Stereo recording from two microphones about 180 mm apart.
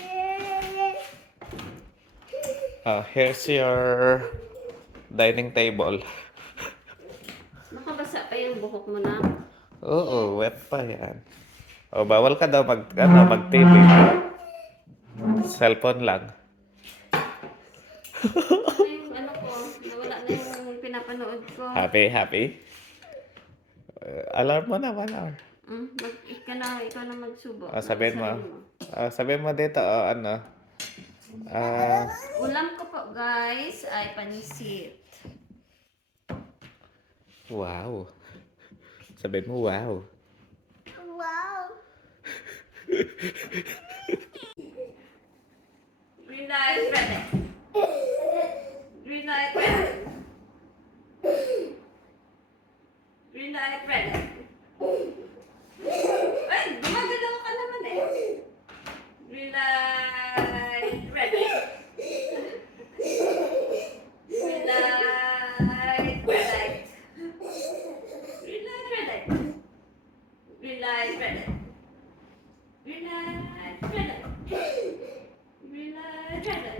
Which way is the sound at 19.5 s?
15° left (ahead or behind).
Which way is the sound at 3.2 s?
30° left (ahead or behind).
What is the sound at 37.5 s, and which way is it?
Speech, 15° left (ahead or behind).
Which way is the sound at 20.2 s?
15° left (ahead or behind).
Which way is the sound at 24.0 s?
20° left (ahead or behind).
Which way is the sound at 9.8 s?
25° left (ahead or behind).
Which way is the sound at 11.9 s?
15° left (ahead or behind).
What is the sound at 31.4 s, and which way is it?
Speech, 20° left (ahead or behind).